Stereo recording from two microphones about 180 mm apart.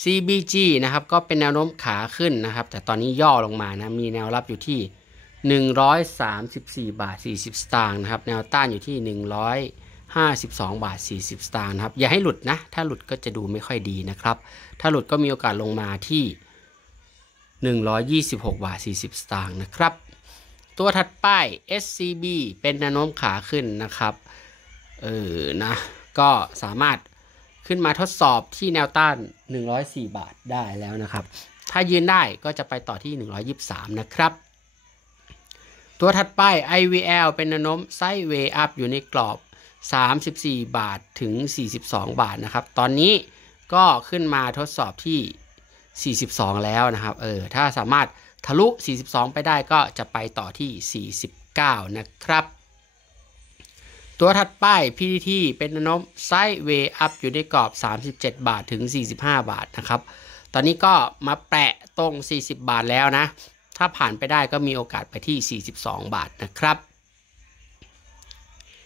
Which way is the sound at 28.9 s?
5° right (ahead or behind).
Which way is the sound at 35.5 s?
10° left (ahead or behind).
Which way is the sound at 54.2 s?
10° left (ahead or behind).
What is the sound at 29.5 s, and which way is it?
Speech, 25° right (ahead or behind).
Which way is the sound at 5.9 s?
10° right (ahead or behind).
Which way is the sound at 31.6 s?
10° left (ahead or behind).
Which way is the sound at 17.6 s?
10° right (ahead or behind).